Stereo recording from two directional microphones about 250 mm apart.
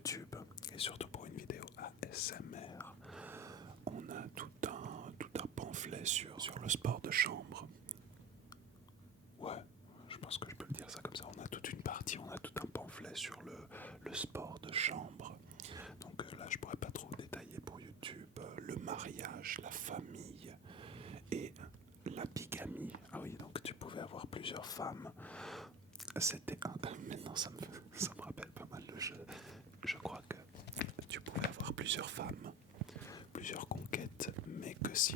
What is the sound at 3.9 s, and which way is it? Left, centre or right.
Whispering, right.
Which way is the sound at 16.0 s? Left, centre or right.
Centre.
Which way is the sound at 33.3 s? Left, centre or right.
Left.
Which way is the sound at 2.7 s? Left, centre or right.
Centre.